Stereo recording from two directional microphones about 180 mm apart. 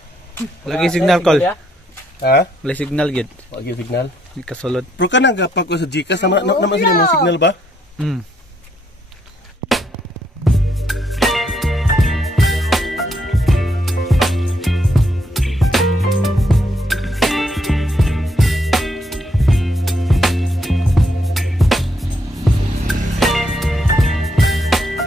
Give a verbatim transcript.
Lagi signal call. Ha? Wala signal gid. Wala signal. Di kasulod. Pero kana gapag ko sa Gcash sama na naman sila mga signal ba? Hmm.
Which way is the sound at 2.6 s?
5° left (ahead or behind).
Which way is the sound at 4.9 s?
80° left.